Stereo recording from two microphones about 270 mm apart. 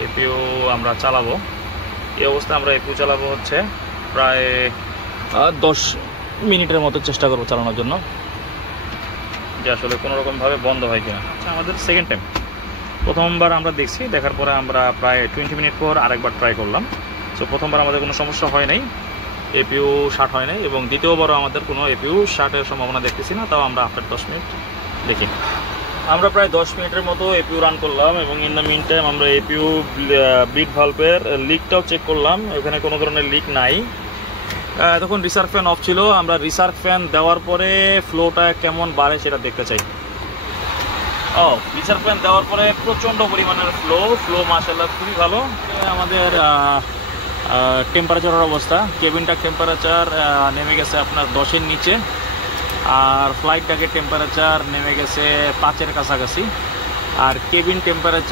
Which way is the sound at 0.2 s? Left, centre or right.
Centre.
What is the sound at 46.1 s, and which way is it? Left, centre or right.
Speech, centre.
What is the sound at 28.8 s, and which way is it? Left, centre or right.
Speech, centre.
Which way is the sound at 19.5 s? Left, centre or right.
Centre.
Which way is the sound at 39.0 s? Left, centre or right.
Centre.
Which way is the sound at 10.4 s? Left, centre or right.
Centre.